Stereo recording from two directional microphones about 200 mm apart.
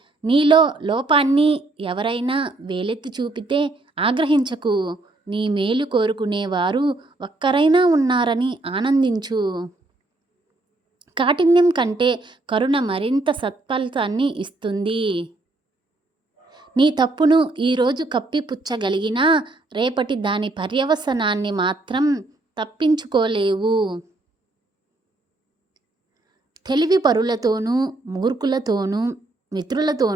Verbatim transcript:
నీలో లోపాన్ని ఎవరైనా వేలెత్తి చూపితే ఆగ్రహించకు. నీ మేలు కోరుకునేవారు ఒక్కరైనా ఉన్నారని ఆనందించు. కాఠిన్యం కంటే కరుణ మరింత సత్ఫలితాన్ని ఇస్తుంది. నీ తప్పును ఈరోజు కప్పిపుచ్చగలిగినా రేపటి దాని పర్యవసనాన్ని మాత్రం తప్పించుకోలేవు. తెలివి పరులతోనూ మూర్ఖులతోనూ మిత్రులతోనూ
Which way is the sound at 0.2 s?
25° right (ahead or behind).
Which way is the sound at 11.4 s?
20° right (ahead or behind).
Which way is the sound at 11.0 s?
25° right (ahead or behind).